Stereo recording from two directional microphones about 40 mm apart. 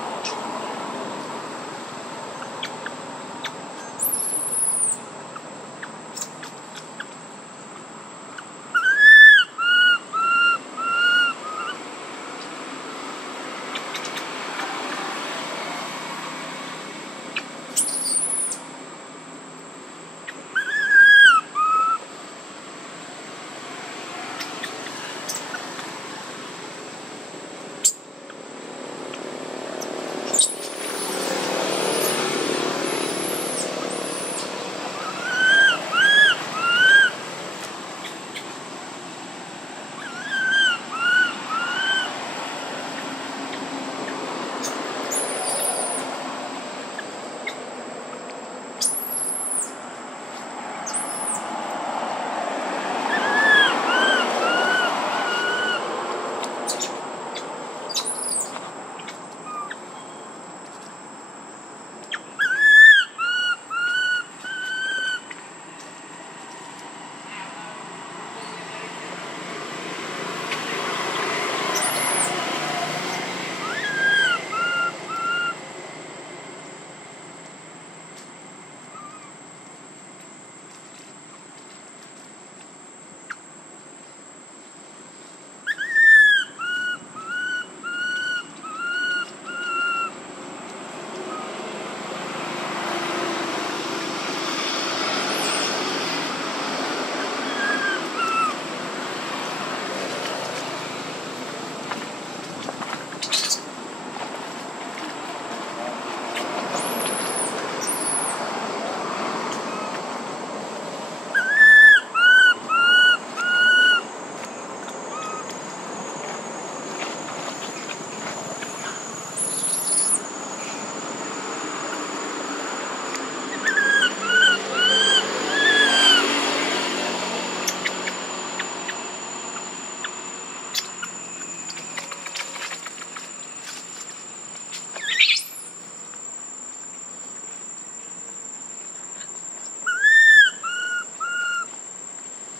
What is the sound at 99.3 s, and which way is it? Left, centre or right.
Vehicle, left.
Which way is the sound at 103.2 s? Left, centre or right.
Centre.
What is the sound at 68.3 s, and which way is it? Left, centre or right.
Vehicle, centre.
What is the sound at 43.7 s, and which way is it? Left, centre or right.
Train, centre.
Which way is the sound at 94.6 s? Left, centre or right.
Left.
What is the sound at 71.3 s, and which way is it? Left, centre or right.
Vehicle, left.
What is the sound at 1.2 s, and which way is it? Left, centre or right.
Vehicle, centre.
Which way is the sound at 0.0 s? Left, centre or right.
Left.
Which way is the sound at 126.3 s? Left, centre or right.
Left.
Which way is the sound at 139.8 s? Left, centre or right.
Centre.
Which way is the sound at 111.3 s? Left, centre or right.
Centre.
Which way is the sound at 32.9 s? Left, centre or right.
Centre.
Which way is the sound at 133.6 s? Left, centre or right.
Centre.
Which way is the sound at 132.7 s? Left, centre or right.
Left.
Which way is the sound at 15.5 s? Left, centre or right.
Centre.